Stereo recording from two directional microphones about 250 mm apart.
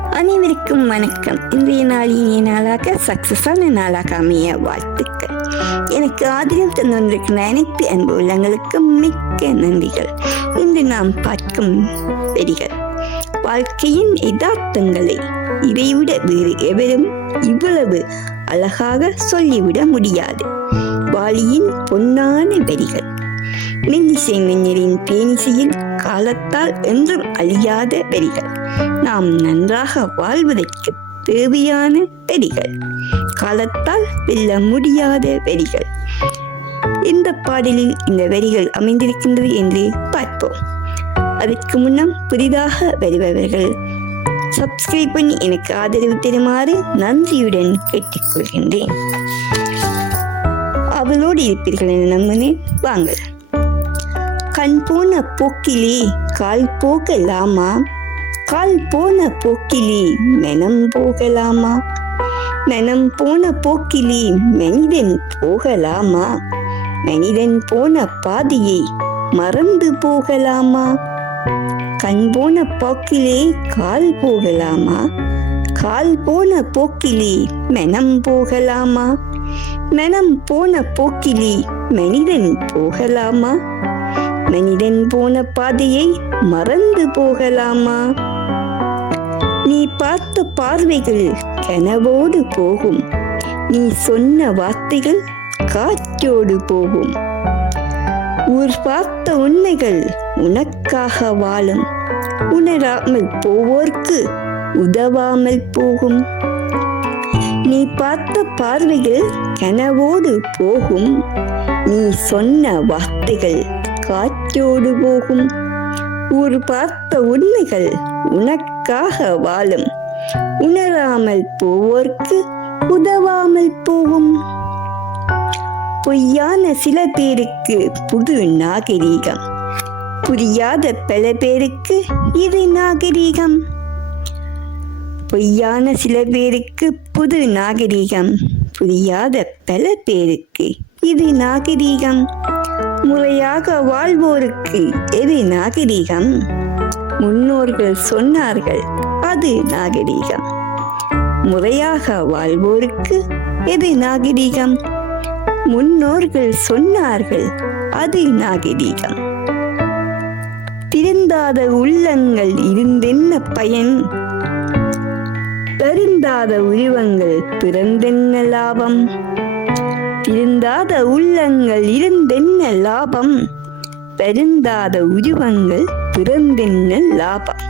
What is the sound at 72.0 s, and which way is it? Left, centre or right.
Speech, right.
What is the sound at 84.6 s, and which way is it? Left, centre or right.
Speech, right.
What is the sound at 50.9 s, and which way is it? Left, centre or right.
Speech, right.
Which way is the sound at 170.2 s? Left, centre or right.
Right.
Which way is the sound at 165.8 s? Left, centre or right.
Right.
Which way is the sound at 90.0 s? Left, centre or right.
Right.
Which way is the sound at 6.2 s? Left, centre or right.
Right.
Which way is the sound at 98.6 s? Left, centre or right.
Right.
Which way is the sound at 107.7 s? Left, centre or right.
Right.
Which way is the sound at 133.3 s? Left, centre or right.
Right.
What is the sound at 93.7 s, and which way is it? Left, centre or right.
Speech, right.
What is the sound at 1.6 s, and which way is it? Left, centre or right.
A woman's voice, right.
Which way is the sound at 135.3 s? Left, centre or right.
Right.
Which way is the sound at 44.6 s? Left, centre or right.
Right.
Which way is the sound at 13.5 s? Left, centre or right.
Right.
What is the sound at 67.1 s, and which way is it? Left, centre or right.
Speech, right.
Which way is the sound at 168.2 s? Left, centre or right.
Right.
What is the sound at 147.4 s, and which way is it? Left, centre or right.
Speech, right.